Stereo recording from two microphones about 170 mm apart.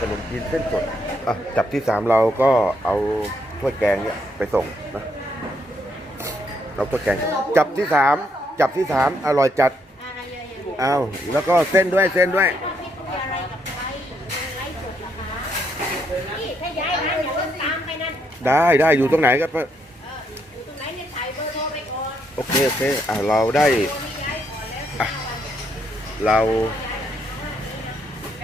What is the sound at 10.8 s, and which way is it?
Speech, 20° right (ahead or behind).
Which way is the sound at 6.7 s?
5° right (ahead or behind).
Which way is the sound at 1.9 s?
10° right (ahead or behind).